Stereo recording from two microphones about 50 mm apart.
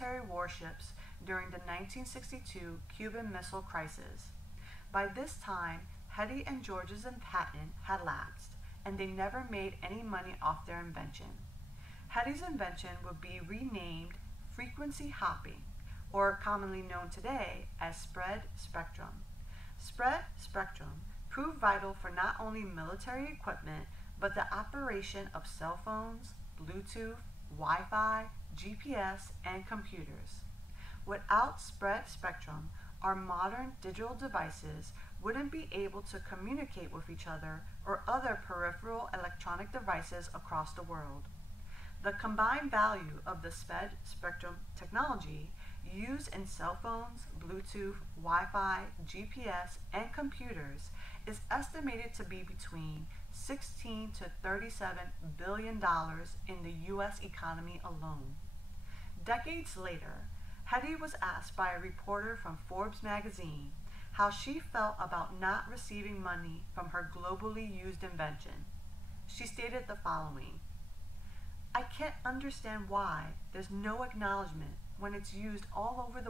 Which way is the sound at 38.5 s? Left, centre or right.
Centre.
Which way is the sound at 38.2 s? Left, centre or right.
Centre.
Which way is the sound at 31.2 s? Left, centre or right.
Centre.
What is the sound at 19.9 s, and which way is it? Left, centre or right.
A woman's voice, centre.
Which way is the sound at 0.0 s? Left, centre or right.
Centre.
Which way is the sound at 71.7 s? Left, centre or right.
Centre.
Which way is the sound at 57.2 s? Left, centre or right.
Centre.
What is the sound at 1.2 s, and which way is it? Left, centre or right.
A woman's voice, centre.